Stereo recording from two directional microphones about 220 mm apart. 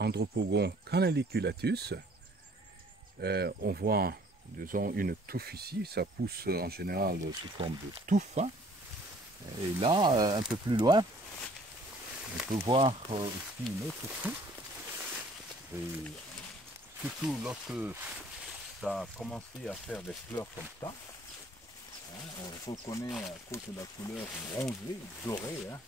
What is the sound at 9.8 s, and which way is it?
Speech, 20° right (ahead or behind).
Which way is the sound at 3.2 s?
45° right (ahead or behind).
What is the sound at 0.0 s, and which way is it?
Speech, 45° right (ahead or behind).